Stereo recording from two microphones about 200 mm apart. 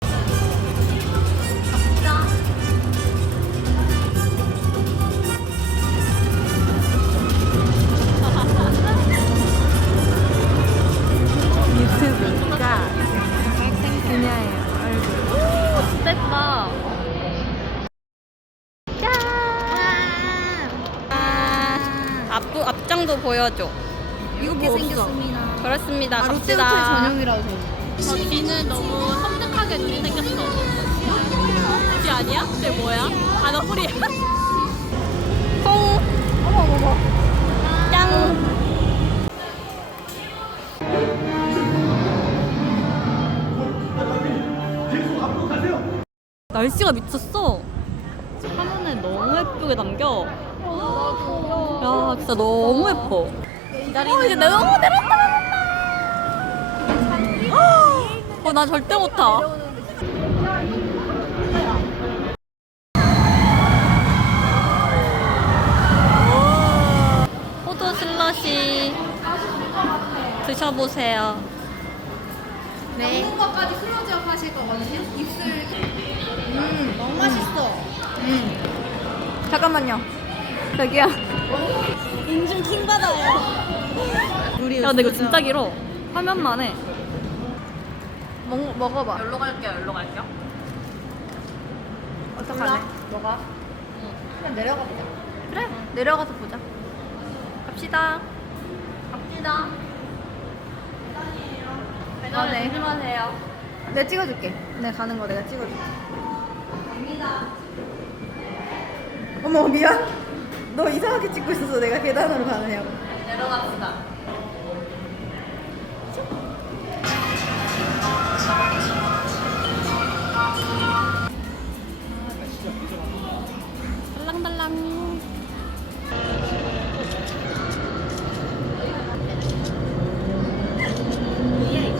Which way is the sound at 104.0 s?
15° right (ahead or behind).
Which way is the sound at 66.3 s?
15° right (ahead or behind).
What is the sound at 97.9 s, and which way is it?
Speech, centre (ahead or behind).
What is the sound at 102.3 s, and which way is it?
Speech, 5° right (ahead or behind).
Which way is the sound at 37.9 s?
15° right (ahead or behind).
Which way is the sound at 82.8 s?
25° left (ahead or behind).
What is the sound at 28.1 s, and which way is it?
Speech, centre (ahead or behind).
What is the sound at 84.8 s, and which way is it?
Speech, 5° left (ahead or behind).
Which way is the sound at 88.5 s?
5° right (ahead or behind).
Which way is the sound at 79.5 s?
10° left (ahead or behind).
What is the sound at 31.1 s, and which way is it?
Music, 35° right (ahead or behind).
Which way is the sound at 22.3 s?
5° left (ahead or behind).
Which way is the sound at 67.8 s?
5° left (ahead or behind).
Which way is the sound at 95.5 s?
Centre (ahead or behind).